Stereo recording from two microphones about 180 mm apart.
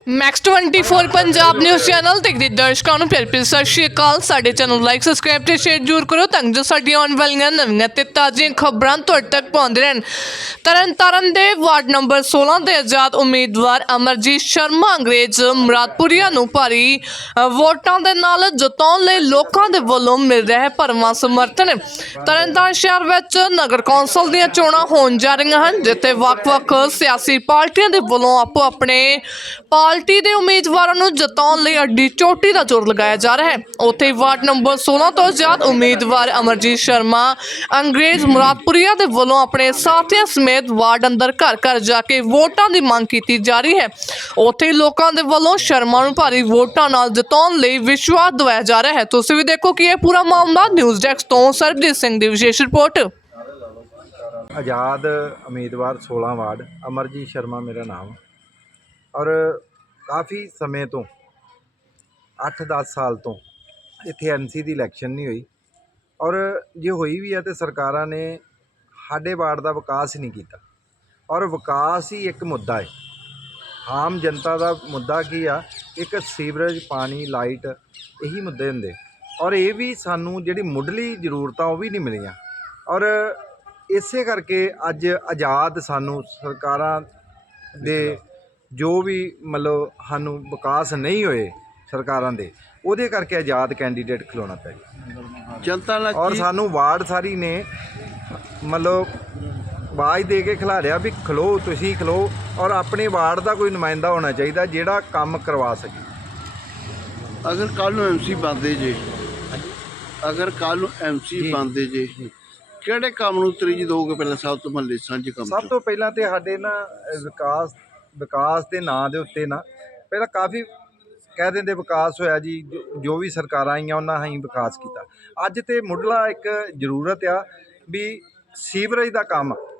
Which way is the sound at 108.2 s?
10° right (ahead or behind).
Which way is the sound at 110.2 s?
10° right (ahead or behind).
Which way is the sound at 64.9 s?
15° right (ahead or behind).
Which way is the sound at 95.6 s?
10° right (ahead or behind).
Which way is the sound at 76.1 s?
15° right (ahead or behind).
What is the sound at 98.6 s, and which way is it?
Speech, 10° right (ahead or behind).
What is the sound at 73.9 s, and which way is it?
Speech, 15° right (ahead or behind).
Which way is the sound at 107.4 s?
10° right (ahead or behind).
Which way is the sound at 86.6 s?
10° right (ahead or behind).